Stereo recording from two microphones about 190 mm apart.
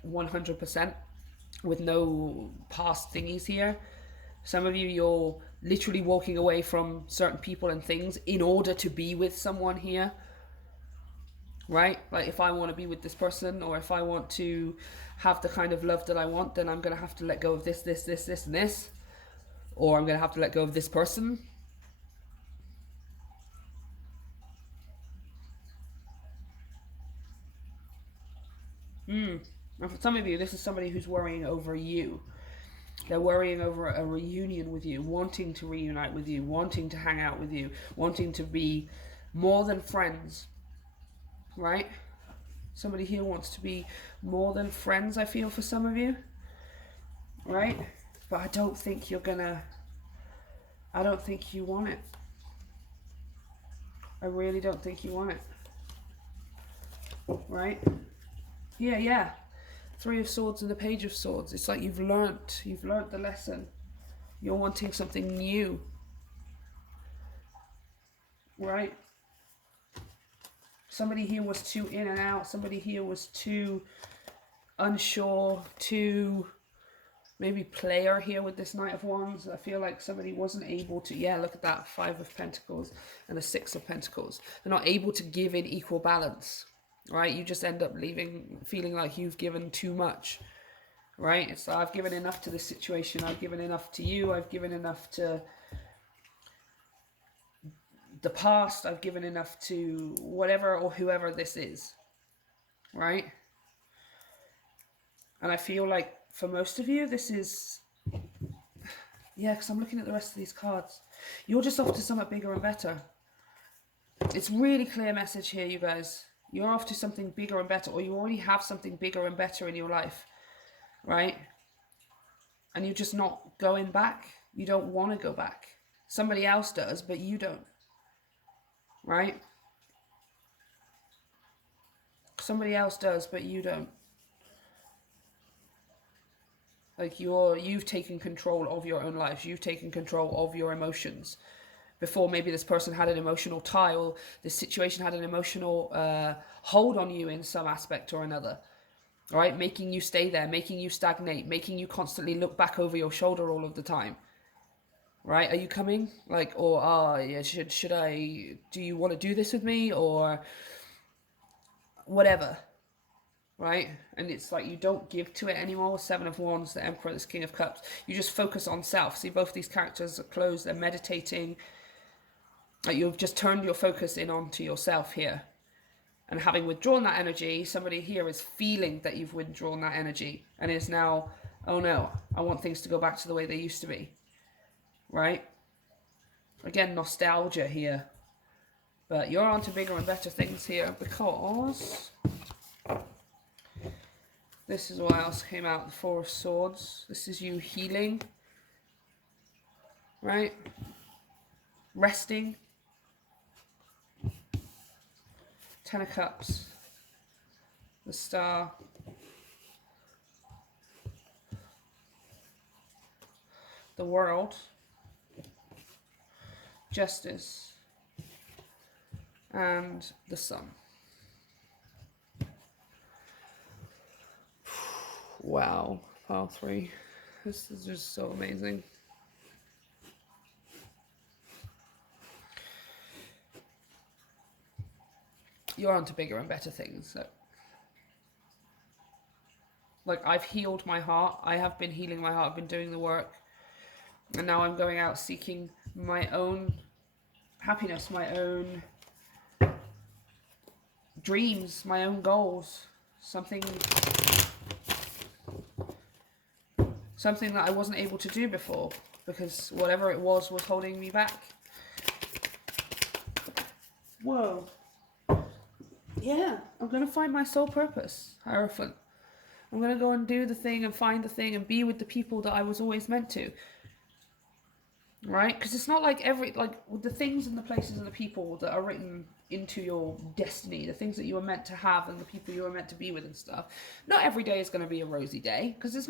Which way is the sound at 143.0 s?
55° left (ahead or behind).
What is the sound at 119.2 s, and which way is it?
Speech, 55° left (ahead or behind).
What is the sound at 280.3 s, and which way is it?
Speech, 55° left (ahead or behind).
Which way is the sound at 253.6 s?
35° left (ahead or behind).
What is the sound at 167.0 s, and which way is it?
Speech, 55° left (ahead or behind).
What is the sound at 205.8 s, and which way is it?
Speech, 55° left (ahead or behind).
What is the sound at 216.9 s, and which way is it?
Speech, 55° left (ahead or behind).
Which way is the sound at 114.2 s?
55° left (ahead or behind).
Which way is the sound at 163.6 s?
55° left (ahead or behind).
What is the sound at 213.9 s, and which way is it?
Speech, 55° left (ahead or behind).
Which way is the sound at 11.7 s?
55° left (ahead or behind).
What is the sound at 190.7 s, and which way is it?
Speech, 55° left (ahead or behind).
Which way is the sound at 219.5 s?
55° left (ahead or behind).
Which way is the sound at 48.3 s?
55° left (ahead or behind).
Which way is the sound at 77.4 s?
55° left (ahead or behind).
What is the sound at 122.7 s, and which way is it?
Speech, 55° left (ahead or behind).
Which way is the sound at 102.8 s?
55° left (ahead or behind).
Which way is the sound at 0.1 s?
55° left (ahead or behind).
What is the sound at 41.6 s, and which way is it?
Speech, 55° left (ahead or behind).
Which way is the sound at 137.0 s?
55° left (ahead or behind).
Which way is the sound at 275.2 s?
55° left (ahead or behind).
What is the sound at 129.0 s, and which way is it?
Speech, 55° left (ahead or behind).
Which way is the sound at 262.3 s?
45° left (ahead or behind).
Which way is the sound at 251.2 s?
55° left (ahead or behind).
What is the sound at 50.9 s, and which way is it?
Speech, 55° left (ahead or behind).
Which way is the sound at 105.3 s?
55° left (ahead or behind).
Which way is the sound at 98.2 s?
55° left (ahead or behind).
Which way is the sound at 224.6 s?
40° left (ahead or behind).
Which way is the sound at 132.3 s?
55° left (ahead or behind).